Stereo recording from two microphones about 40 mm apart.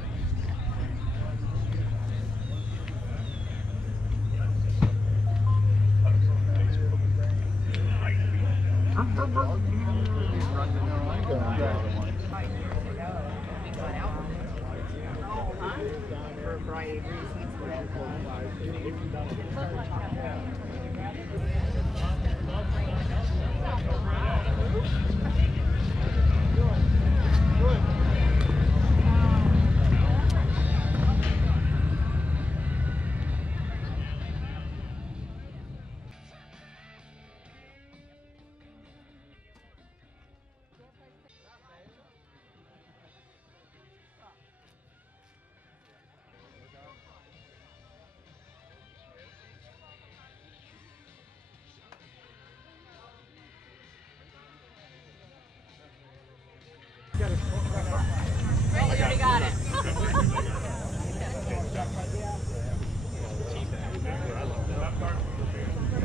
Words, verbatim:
You already got it.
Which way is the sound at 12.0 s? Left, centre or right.
Right.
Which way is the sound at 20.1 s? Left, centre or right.
Right.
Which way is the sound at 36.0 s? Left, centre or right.
Centre.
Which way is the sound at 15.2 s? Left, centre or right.
Right.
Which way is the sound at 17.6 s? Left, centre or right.
Right.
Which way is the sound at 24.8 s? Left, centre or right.
Centre.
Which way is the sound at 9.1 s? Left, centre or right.
Right.